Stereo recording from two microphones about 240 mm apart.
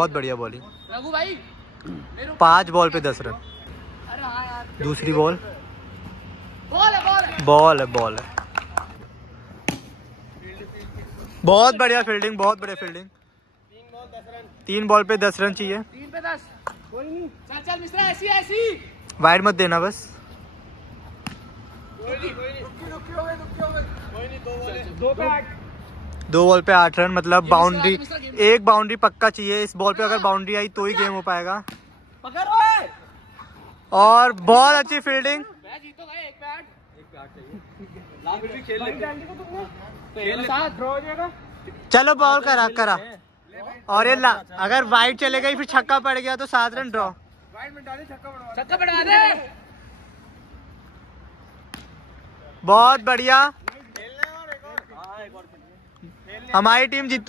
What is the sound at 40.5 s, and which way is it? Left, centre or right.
Speech, centre.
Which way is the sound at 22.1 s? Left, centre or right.
Left.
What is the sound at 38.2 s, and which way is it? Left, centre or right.
A man's voice, left.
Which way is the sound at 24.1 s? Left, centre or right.
Left.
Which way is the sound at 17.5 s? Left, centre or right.
Left.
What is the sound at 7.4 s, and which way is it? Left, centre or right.
Speech, centre.